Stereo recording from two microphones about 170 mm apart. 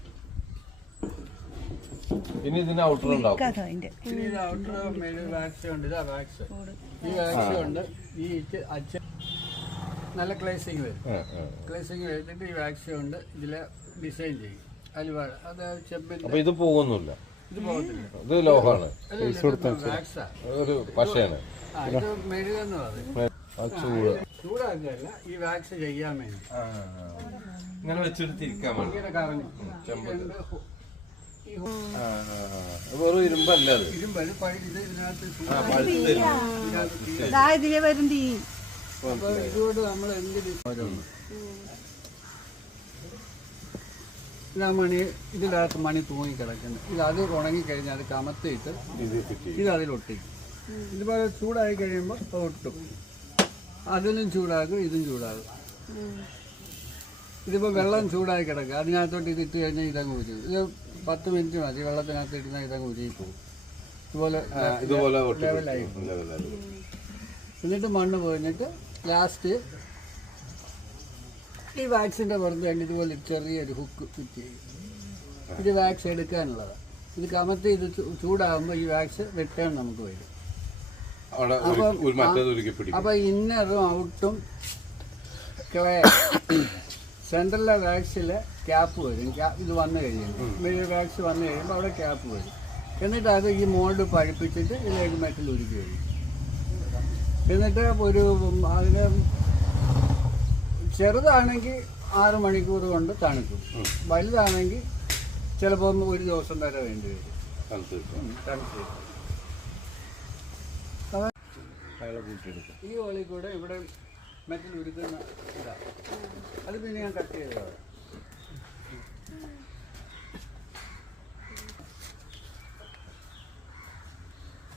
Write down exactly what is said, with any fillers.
ഇനി ഇതിന് ഔട്ടർ ഉണ്ടാവും. ഔട്ടർ വാക്സ് ഉണ്ട്, ഇതാ വാക്സ്. ഈ വാക്സ് ഉണ്ട്. ഈ അച്ഛ നല്ല ക്ലേസിങ് വരും. ക്ലേസിങ് വരുത്തിട്ട് ഈ വാക്സ് ഉണ്ട് ഇതില് ഡിസൈൻ ചെയ്യും. അലുവ അത് ചെമ്പിൽ ഇത് പോകുന്നില്ല. ഇത് പോകത്തില്ല. ഇത് ലോഹാണ്. ഒരു പശയാണ്. ഇത് മെഴുകെന്ന് പറയും. ചൂട് ചൂടാക്കിയല്ല, ഈ വാക്സ് ചെയ്യാൻ വേണ്ടി ഇങ്ങനെ വെച്ചെടുത്തിരിക്കാൻ വേണ്ടി ഇങ്ങനെ കറങ്ങി. വെറും ഇരുമ്പല്ല, അത് ഇരുമ്പല്ല. ഇതുകൊണ്ട് നമ്മൾ എന്തിനും ഇതാ മണി, ഇതിനകത്ത് മണി തൂങ്ങി കിടക്കുന്നത്. ഇത് അത് ഉണങ്ങിക്കഴിഞ്ഞാൽ അത് കമത്തിയിട്ട് ഇത് അതിലൊട്ടിക്കും. ഇതുപോലെ ചൂടായി കഴിയുമ്പോൾ ഒട്ടും. അതിനും ചൂടാകും, ഇതും ചൂടാകും. ഇതിപ്പോൾ വെള്ളം ചൂടായി കിടക്കുക, അതിനകത്തോട്ട് ഇത് ഇട്ട് കഴിഞ്ഞാൽ ഇതങ്ങ് ഉരിയും. ഇത് പത്ത് മിനിറ്റ് മതി വെള്ളത്തിനകത്ത് ഇടുന്ന, ഇതങ്ങ് ഉരുകി പോകും. ഇതുപോലെ ഇതുപോലെ ലെവലായി. എന്നിട്ട് മണ്ണ് പോയിട്ട് ലാസ്റ്റ് ഈ വാക്സിൻ്റെ പുറത്ത് വേണ്ടി ഇതുപോലെ ചെറിയൊരു ഹുക്ക് ഫിറ്റ് ചെയ്യും. ഇത് വാക്സ് എടുക്കാനുള്ളതാണ്. ഇത് കമത്തി ഇത് ചൂടാകുമ്പോൾ ഈ വാക്സ് വെട്ടാൻ നമുക്ക് വരും. അപ്പം ഇന്നറും ഔട്ടും ക്ലേ സെൻട്രലിലെ വാക്സിൽ ക്യാപ്പ് വരും. ഇത് വന്നു കഴിയുമ്പോൾ മെഴുക് വാക്സ് വന്നു കഴിയുമ്പോൾ അവിടെ ക്യാപ്പ് വരും. എന്നിട്ട് അത് ഈ മോൾഡ് പഴിപ്പിച്ചിട്ട് ഇതിലേക്ക് മെറ്റൽ ഉരുക്കി വരും. എന്നിട്ട് ഒരു അതിന് ചെറുതാണെങ്കിൽ ആറ് മണിക്കൂർ കൊണ്ട് തണുക്കും. വലുതാണെങ്കിൽ ചിലപ്പോൾ ഒരു ദിവസം വരെ വേണ്ടി വരും തണുത്ത്. ഈ ഓളി കൂടെ ഇവിടെ മെറ്റൽ ഉരുക്കുന്ന ഇതാണ്. അത് പിന്നെ ഞാൻ കട്ട് ചെയ്തതാണ്.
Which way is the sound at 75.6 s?
25° left (ahead or behind).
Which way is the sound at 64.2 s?
25° left (ahead or behind).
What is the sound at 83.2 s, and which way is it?
Speech, 20° left (ahead or behind).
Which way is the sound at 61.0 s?
25° left (ahead or behind).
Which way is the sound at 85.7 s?
25° left (ahead or behind).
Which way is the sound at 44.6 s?
20° left (ahead or behind).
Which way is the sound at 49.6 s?
15° left (ahead or behind).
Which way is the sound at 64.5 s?
45° left (ahead or behind).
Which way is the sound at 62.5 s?
25° left (ahead or behind).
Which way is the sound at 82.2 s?
55° left (ahead or behind).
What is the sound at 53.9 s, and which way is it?
Speech, 15° left (ahead or behind).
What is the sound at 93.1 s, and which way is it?
Speech, 25° left (ahead or behind).